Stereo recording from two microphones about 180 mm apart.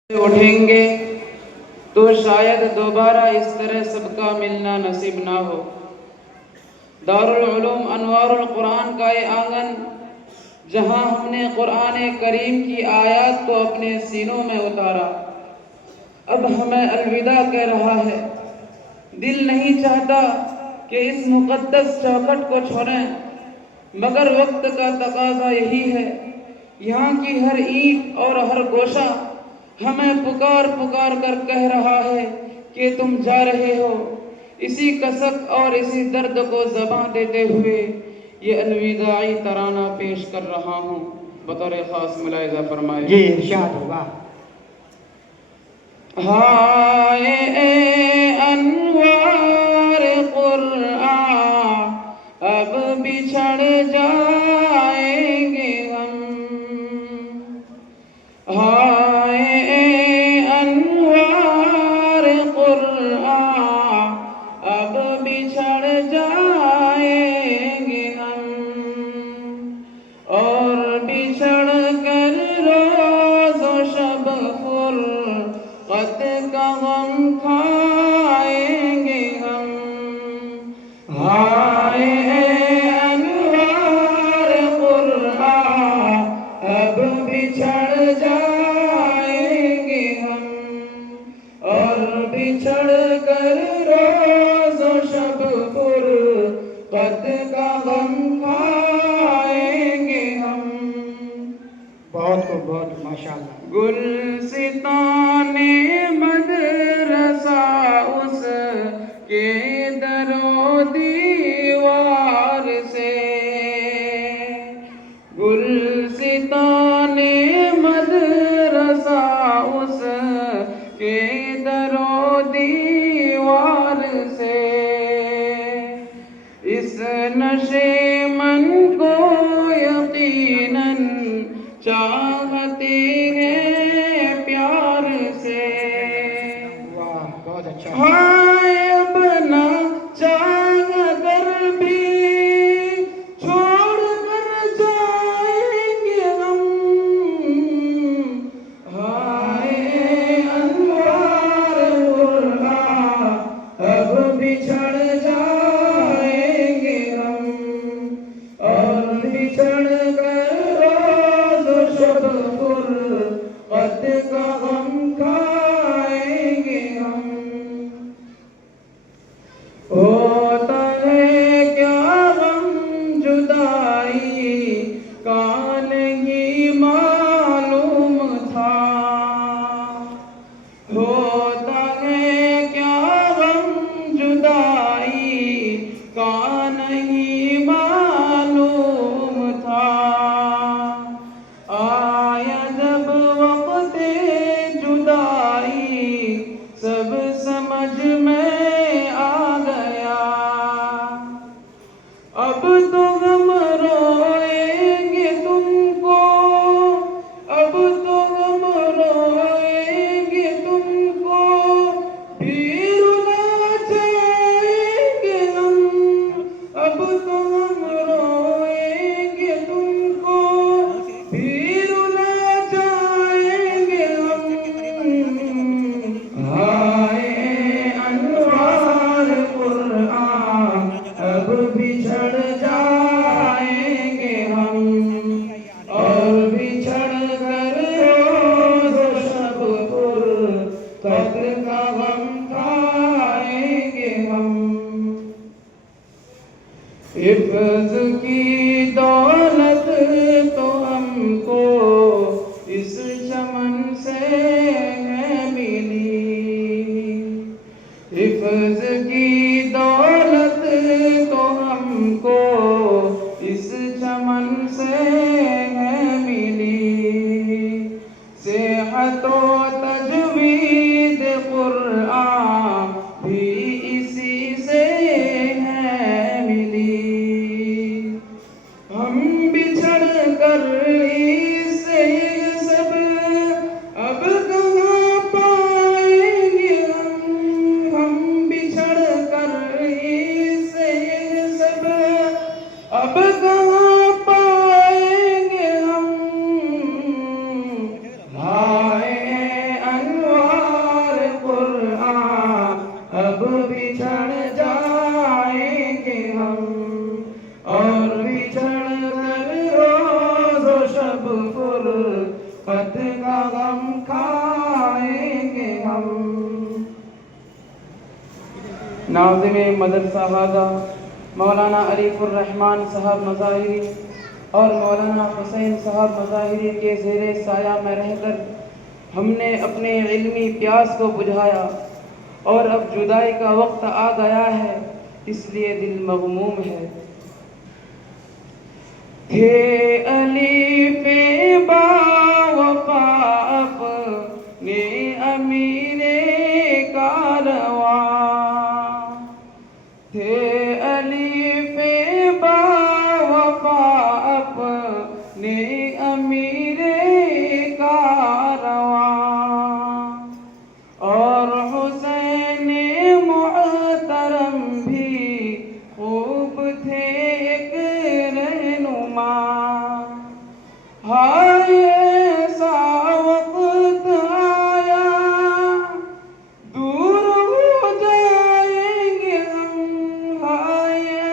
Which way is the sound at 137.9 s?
45° right (ahead or behind).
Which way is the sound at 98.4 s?
50° right (ahead or behind).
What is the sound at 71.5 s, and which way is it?
Music, 50° right (ahead or behind).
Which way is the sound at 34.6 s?
40° right (ahead or behind).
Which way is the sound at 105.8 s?
45° right (ahead or behind).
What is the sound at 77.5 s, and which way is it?
Music, 40° right (ahead or behind).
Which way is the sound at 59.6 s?
40° right (ahead or behind).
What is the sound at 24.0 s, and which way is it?
A man's voice, 55° right (ahead or behind).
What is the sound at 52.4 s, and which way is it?
Mantra, 45° right (ahead or behind).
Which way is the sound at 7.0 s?
40° right (ahead or behind).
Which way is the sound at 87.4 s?
50° right (ahead or behind).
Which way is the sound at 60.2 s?
40° right (ahead or behind).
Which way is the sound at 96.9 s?
50° right (ahead or behind).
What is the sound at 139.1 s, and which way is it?
Singing, 40° right (ahead or behind).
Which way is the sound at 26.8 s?
55° right (ahead or behind).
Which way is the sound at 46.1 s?
40° right (ahead or behind).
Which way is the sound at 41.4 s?
35° right (ahead or behind).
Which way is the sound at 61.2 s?
45° right (ahead or behind).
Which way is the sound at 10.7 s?
45° right (ahead or behind).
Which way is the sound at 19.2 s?
50° right (ahead or behind).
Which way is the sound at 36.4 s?
50° right (ahead or behind).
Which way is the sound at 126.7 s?
10° left (ahead or behind).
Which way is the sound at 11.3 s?
45° right (ahead or behind).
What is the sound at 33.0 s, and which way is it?
A man's voice, 40° right (ahead or behind).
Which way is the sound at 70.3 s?
50° right (ahead or behind).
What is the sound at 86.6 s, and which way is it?
Music, 45° right (ahead or behind).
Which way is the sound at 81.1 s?
35° right (ahead or behind).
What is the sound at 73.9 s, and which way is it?
Music, 45° right (ahead or behind).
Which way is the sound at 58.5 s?
45° right (ahead or behind).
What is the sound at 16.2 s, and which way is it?
Speech, 50° right (ahead or behind).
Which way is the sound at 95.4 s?
50° right (ahead or behind).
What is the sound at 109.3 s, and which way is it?
Mantra, 80° right.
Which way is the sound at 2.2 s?
30° right (ahead or behind).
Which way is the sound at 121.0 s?
Centre (ahead or behind).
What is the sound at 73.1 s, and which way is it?
Singing, 55° right (ahead or behind).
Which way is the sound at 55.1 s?
45° right (ahead or behind).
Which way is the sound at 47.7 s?
40° right (ahead or behind).